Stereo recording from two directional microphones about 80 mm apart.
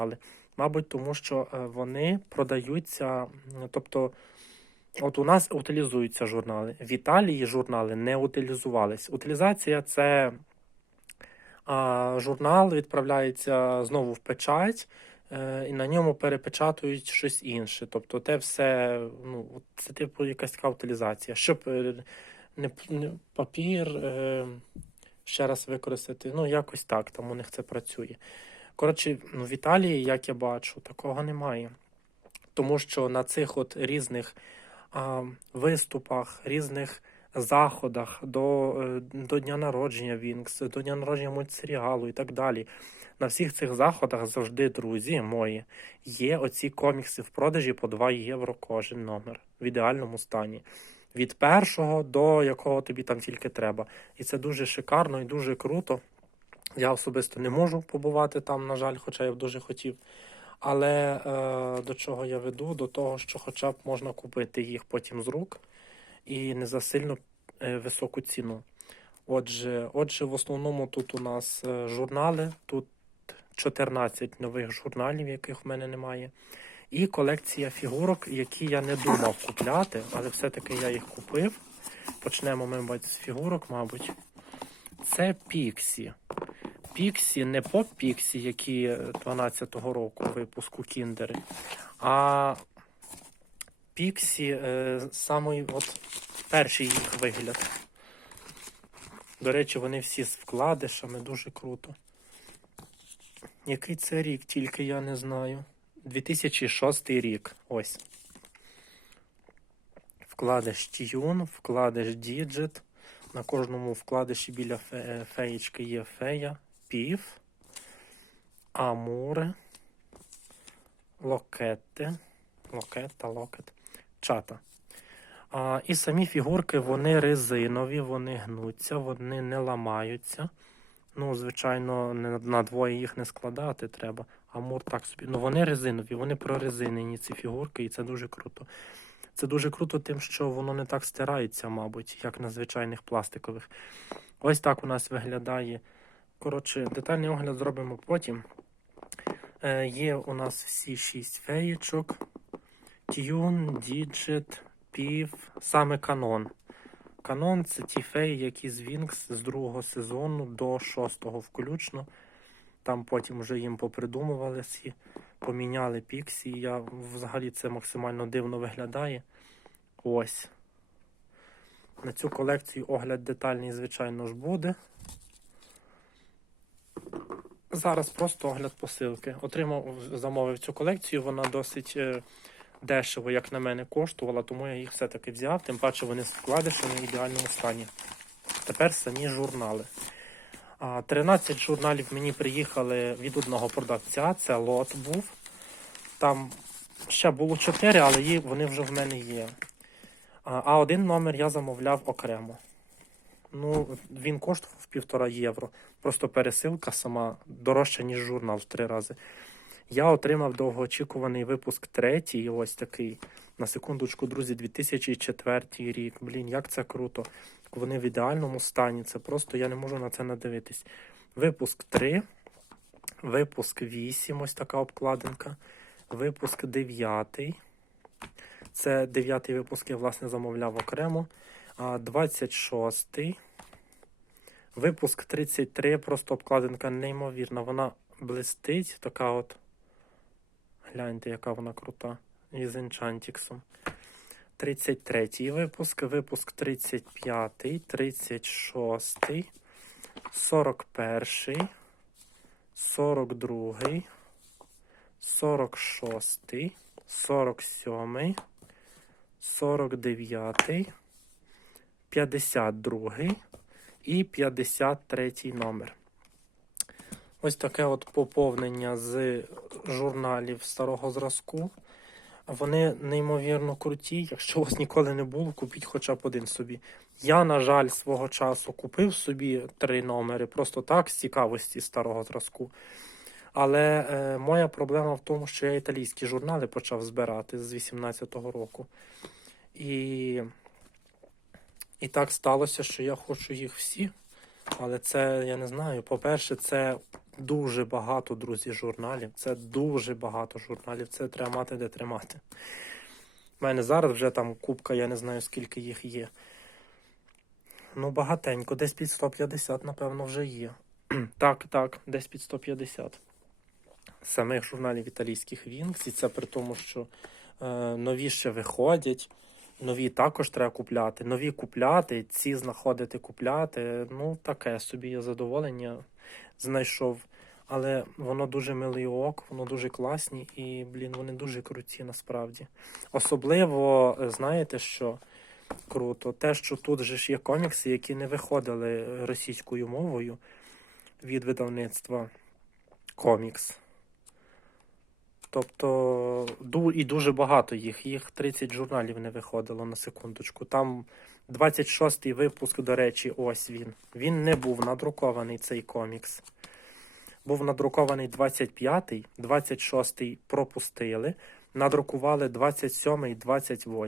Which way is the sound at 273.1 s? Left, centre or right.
Left.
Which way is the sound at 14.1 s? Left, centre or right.
Left.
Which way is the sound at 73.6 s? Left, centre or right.
Left.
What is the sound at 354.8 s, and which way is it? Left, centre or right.
Speech, left.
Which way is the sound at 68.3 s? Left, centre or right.
Left.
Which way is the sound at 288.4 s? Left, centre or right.
Left.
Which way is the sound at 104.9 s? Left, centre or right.
Left.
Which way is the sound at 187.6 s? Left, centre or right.
Left.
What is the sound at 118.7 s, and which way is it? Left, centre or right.
Speech, left.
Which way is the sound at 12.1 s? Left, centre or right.
Left.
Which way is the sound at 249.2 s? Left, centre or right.
Left.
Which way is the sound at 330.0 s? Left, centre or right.
Left.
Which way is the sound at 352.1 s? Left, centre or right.
Left.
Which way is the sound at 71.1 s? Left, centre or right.
Left.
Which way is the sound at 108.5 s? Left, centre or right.
Left.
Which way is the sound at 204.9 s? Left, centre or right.
Left.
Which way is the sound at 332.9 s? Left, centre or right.
Left.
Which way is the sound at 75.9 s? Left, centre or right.
Left.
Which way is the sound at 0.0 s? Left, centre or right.
Left.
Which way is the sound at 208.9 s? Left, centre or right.
Left.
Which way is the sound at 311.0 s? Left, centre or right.
Left.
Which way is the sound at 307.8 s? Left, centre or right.
Left.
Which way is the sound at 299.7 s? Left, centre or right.
Left.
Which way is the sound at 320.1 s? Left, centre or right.
Left.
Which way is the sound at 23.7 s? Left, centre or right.
Left.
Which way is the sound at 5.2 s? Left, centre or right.
Left.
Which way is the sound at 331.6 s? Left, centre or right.
Left.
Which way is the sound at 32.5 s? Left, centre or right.
Left.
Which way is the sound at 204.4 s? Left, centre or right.
Left.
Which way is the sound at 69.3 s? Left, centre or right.
Left.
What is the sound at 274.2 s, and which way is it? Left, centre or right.
Speech, left.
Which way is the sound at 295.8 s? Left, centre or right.
Left.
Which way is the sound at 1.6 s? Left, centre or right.
Left.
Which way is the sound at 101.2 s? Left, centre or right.
Left.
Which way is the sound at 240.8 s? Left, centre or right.
Left.